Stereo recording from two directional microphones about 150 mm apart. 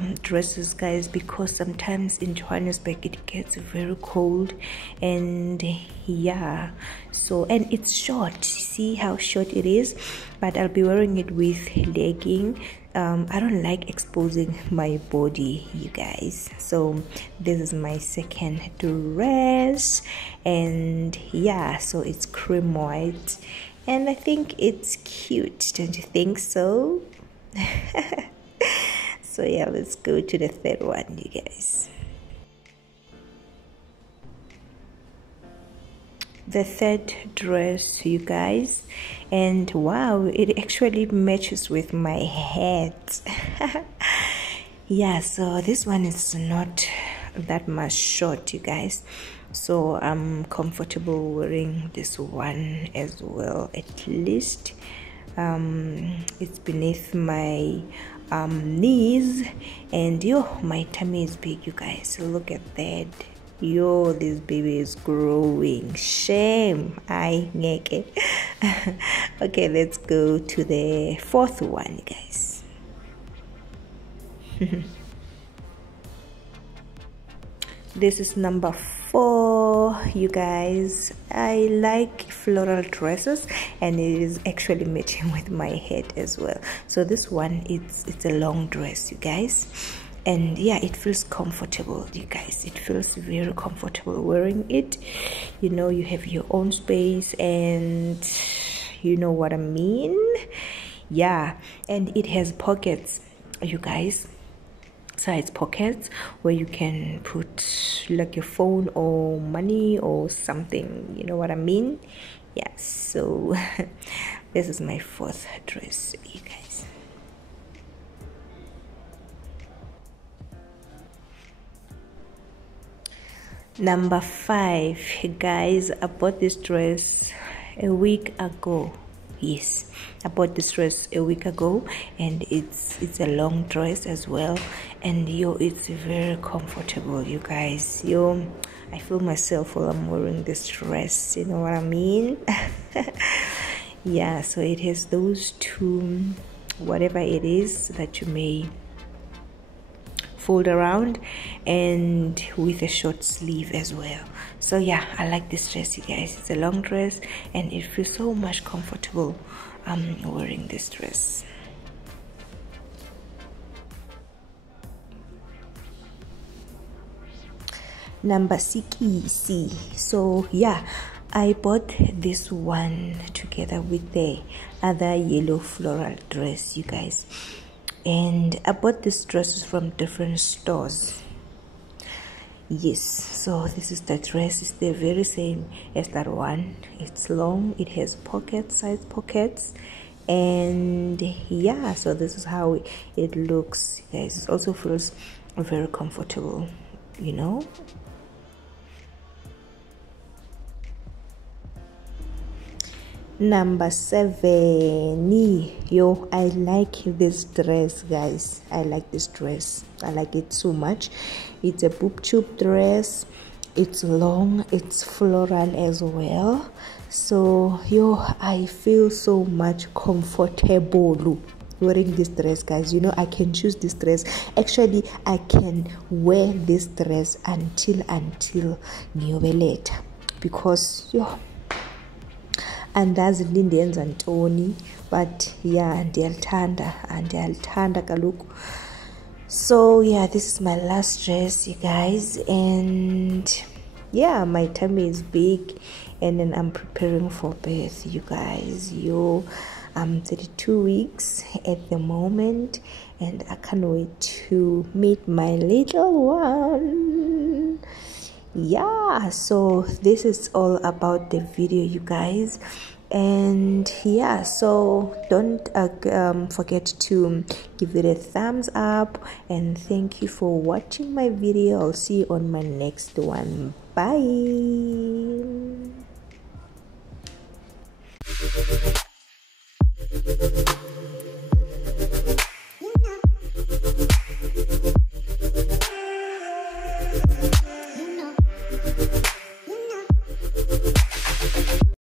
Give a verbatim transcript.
dresses, guys, because sometimes in Johannesburg it gets very cold. And yeah, so, and it's short. See how short it is, but I'll be wearing it with legging. um I don't like exposing my body, you guys. So this is my second dress, and yeah, so it's cream white, and I think it's cute, don't you think so? So yeah, let's go to the third one, you guys. The third dress, you guys, and wow, it actually matches with my hat. Yeah, so this one is not that much short, you guys, so I'm comfortable wearing this one as well. At least um it's beneath my um knees, and yo, my tummy is big, you guys. So look at that. Yo, this baby is growing. Shame. I make it. Okay, let's go to the fourth one, you guys. This is number four, you guys. I like floral dresses, and it is actually matching with my head as well. So this one, it's it's a long dress, you guys. And yeah, it feels comfortable, you guys. It feels very comfortable wearing it. You know, you have your own space, and you know what I mean. Yeah, and it has pockets, you guys. Sides pockets where you can put like your phone or money or something, you know what I mean. Yeah, so this is my fourth dress, you guys. Number five, guys. I bought this dress a week ago. Yes, I bought this dress a week ago, and it's it's a long dress as well, and yo, it's very comfortable, you guys. Yo, I feel myself while I'm wearing this dress, you know what I mean. Yeah, so it has those two, whatever it is that you may fold around, and with a short sleeve as well. So yeah, I like this dress, you guys. It's a long dress, and it feels so much comfortable um wearing this dress. Number six, so yeah, I bought this one together with the other yellow floral dress, you guys. And I bought these dresses from different stores. Yes, so this is the dress. It's the very same as that one. It's long, it has pockets, side pockets, and yeah, so this is how it looks, guys. It also feels very comfortable, you know. Number seven, yo, I like this dress, guys. I like this dress. I like it so much. It's a boob tube dress. It's long, it's floral as well. So yo, I feel so much comfortable wearing this dress, guys. You know, I can choose this dress. Actually, I can wear this dress until until ngiyobeleta, because yo, andazi lindenza ntoni, but yeah, ndiyalithanda ndiyalithanda kaloku. So yeah, this is my last dress, you guys, and yeah, my tummy is big, and then I'm preparing for birth, you guys. Yo, I'm thirty-two weeks at the moment, and I can't wait to meet my little one. Yeah, so this is all about the video, you guys. And yeah, so don't uh, um, forget to give it a thumbs up, and thank you for watching my video. I'll see you on my next one. Bye.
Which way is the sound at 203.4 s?
25° right (ahead or behind).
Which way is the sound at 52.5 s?
5° right (ahead or behind).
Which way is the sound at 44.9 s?
15° right (ahead or behind).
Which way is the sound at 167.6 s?
20° right (ahead or behind).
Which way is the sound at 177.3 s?
Centre (ahead or behind).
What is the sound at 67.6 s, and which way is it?
Speech, 20° right (ahead or behind).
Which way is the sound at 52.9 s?
15° right (ahead or behind).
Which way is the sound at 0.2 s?
10° right (ahead or behind).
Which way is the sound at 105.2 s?
5° right (ahead or behind).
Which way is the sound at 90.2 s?
20° right (ahead or behind).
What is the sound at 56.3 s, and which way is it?
Speech, 20° right (ahead or behind).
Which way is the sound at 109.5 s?
5° right (ahead or behind).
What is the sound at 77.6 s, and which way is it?
Tick-tock, 10° right (ahead or behind).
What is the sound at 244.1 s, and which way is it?
A woman's voice, 20° right (ahead or behind).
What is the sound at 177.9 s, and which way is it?
A woman's voice, 15° right (ahead or behind).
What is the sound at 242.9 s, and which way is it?
Speech, 5° right (ahead or behind).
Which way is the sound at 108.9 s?
10° left (ahead or behind).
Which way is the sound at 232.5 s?
25° right (ahead or behind).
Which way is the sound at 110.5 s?
10° right (ahead or behind).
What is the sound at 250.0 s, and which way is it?
A woman's voice, 20° right (ahead or behind).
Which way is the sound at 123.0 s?
25° right (ahead or behind).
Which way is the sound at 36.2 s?
20° right (ahead or behind).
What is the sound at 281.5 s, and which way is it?
Music, centre (ahead or behind).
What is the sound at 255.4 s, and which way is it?
A woman's voice, 30° right (ahead or behind).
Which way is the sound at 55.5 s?
5° right (ahead or behind).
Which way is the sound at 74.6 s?
5° right (ahead or behind).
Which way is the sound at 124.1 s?
10° right (ahead or behind).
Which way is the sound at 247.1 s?
15° right (ahead or behind).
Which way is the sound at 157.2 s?
10° right (ahead or behind).